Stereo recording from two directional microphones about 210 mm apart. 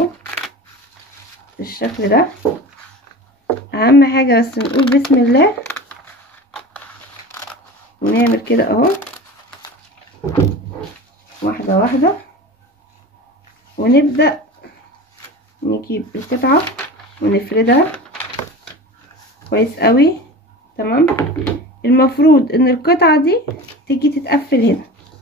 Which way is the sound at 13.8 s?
50° left (ahead or behind).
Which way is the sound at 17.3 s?
50° left (ahead or behind).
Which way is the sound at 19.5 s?
50° left (ahead or behind).